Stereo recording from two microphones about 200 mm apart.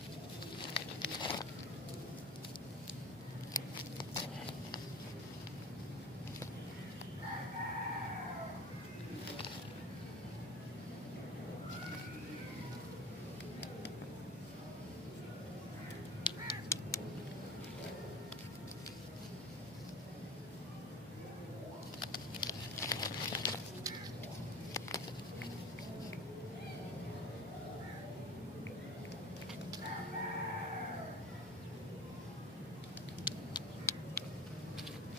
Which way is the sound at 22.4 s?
15° left (ahead or behind).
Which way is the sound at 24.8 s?
15° left (ahead or behind).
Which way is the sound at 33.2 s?
20° left (ahead or behind).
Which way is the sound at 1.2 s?
25° left (ahead or behind).